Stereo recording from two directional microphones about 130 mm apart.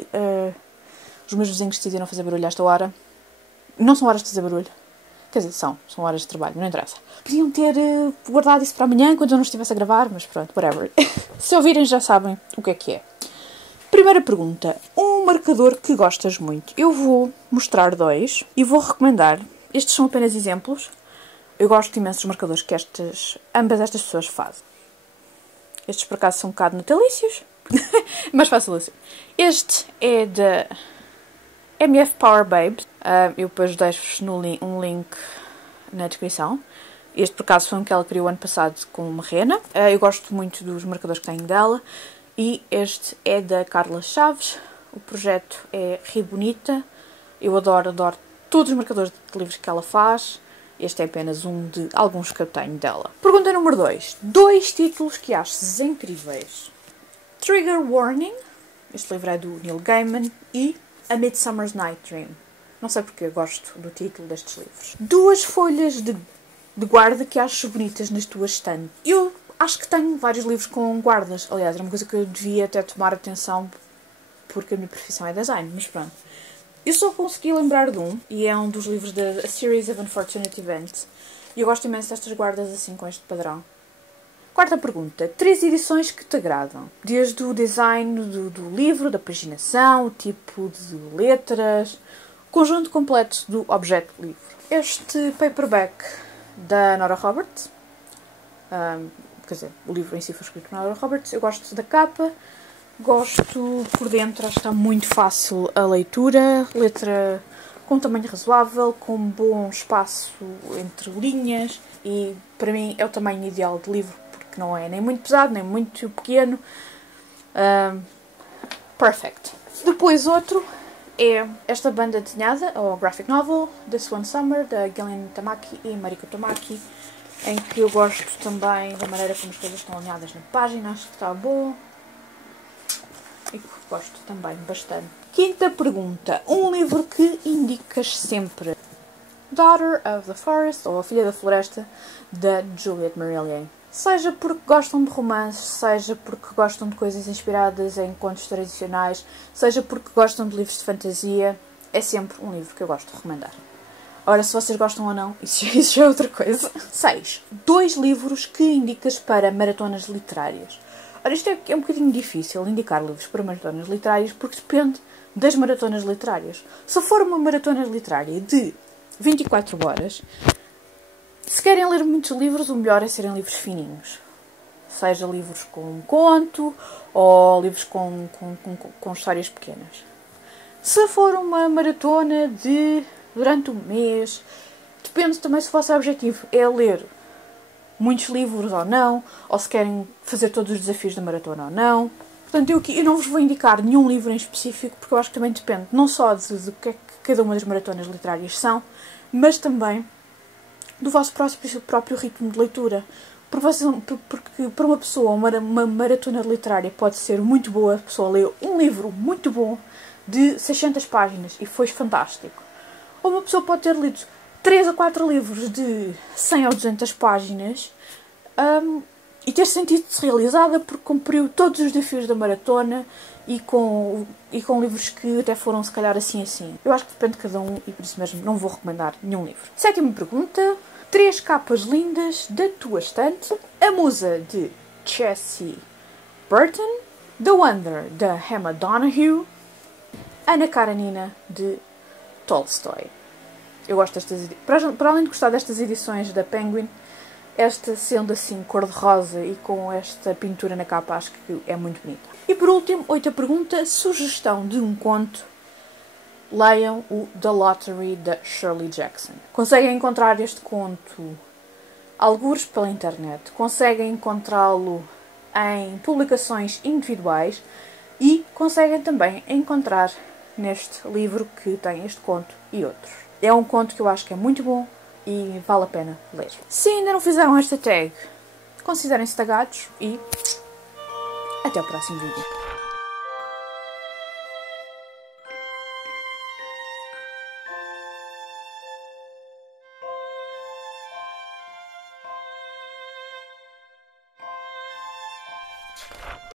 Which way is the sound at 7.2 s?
50° right (ahead or behind).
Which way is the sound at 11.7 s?
30° right (ahead or behind).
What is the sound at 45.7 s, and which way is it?
Speech, 20° right (ahead or behind).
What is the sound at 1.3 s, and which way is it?
Speech, 40° right (ahead or behind).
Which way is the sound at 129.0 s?
60° right (ahead or behind).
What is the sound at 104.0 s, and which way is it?
Speech, 45° right (ahead or behind).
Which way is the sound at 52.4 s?
30° right (ahead or behind).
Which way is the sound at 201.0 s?
30° right (ahead or behind).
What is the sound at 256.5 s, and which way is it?
A woman's voice, 25° right (ahead or behind).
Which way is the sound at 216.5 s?
30° right (ahead or behind).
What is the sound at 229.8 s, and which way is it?
A woman's voice, 10° right (ahead or behind).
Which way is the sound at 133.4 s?
30° right (ahead or behind).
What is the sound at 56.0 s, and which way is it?
Speech, 45° right (ahead or behind).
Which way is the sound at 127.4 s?
60° right (ahead or behind).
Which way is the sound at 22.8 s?
25° right (ahead or behind).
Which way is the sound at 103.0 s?
50° right (ahead or behind).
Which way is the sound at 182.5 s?
10° right (ahead or behind).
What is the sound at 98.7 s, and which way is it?
Speech, 20° right (ahead or behind).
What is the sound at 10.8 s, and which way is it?
Speech, 50° right (ahead or behind).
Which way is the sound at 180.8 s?
Centre (ahead or behind).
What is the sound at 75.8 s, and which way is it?
Speech, 55° right (ahead or behind).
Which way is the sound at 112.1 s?
30° right (ahead or behind).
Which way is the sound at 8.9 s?
30° right (ahead or behind).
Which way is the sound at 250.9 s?
15° right (ahead or behind).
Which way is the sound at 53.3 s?
15° right (ahead or behind).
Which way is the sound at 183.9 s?
30° right (ahead or behind).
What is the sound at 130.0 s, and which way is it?
A woman's voice, 35° right (ahead or behind).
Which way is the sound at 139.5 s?
25° right (ahead or behind).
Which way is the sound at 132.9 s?
25° right (ahead or behind).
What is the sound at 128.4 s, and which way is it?
A woman's voice, 40° right (ahead or behind).